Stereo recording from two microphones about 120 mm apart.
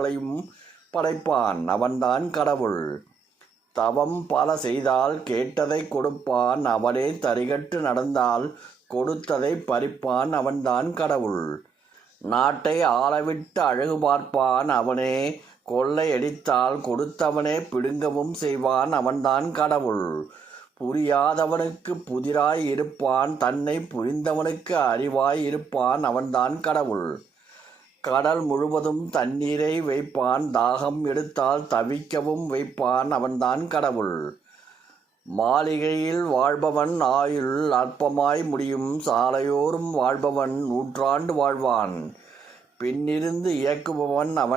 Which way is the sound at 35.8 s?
25° left (ahead or behind).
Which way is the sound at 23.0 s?
15° left (ahead or behind).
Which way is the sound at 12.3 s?
5° left (ahead or behind).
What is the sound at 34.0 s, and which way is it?
Speech, 25° left (ahead or behind).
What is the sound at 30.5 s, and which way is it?
Speech, 10° left (ahead or behind).